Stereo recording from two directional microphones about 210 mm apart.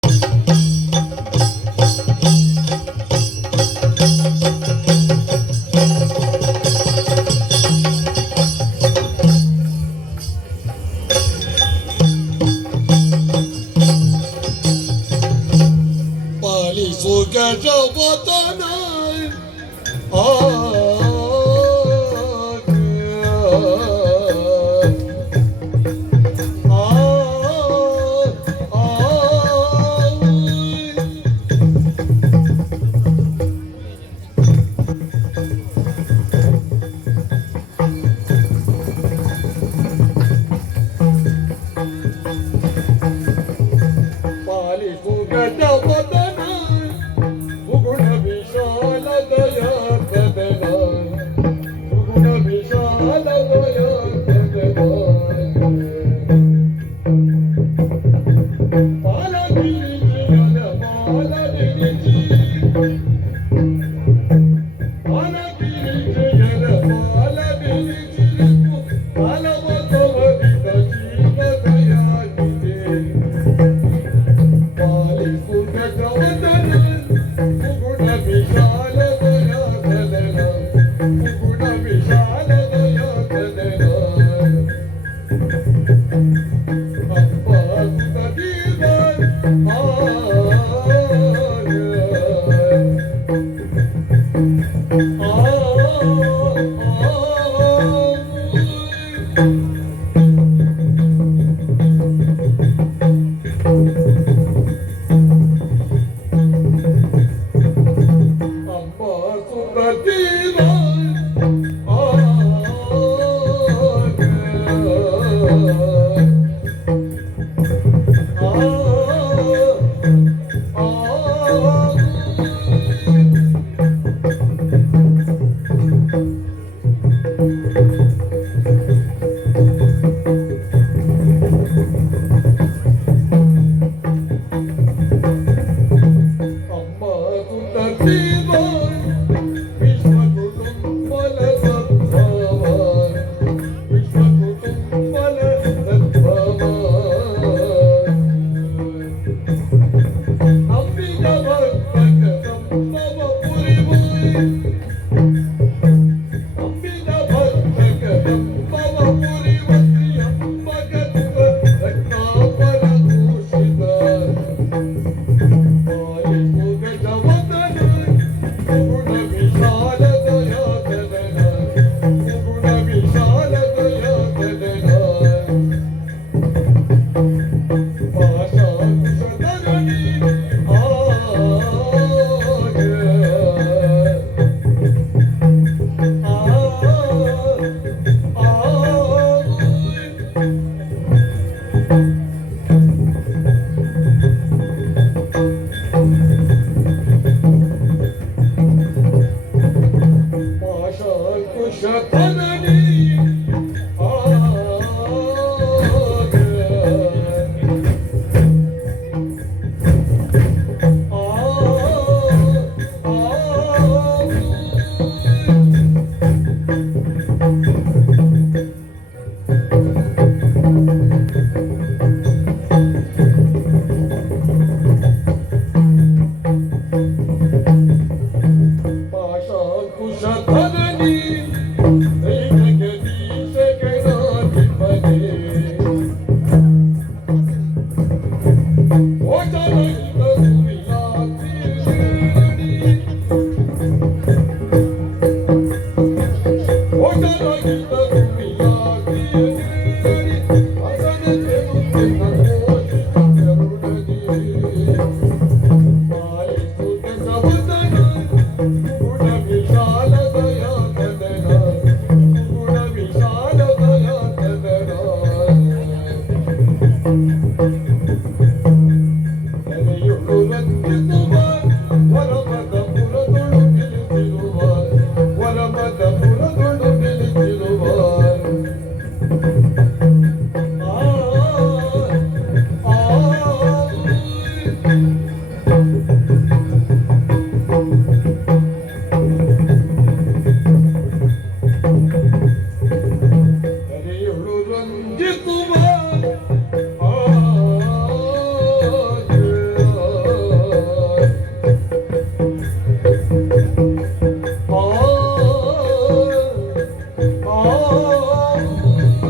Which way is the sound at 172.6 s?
40° left (ahead or behind).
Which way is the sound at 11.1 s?
40° left (ahead or behind).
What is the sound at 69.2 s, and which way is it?
Music, 40° left (ahead or behind).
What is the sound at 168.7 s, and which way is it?
Music, 40° left (ahead or behind).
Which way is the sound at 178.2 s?
40° left (ahead or behind).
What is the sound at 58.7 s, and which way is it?
Music, 40° left (ahead or behind).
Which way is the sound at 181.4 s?
40° left (ahead or behind).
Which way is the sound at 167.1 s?
40° left (ahead or behind).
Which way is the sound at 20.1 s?
40° left (ahead or behind).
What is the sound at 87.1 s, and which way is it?
Music, 45° left (ahead or behind).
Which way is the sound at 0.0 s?
40° left (ahead or behind).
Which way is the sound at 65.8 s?
45° left (ahead or behind).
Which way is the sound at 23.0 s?
40° left (ahead or behind).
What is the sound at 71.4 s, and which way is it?
Music, 45° left (ahead or behind).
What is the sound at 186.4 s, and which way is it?
Music, 45° left (ahead or behind).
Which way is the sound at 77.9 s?
45° left (ahead or behind).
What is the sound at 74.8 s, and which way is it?
Music, 45° left (ahead or behind).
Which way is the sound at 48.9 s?
40° left (ahead or behind).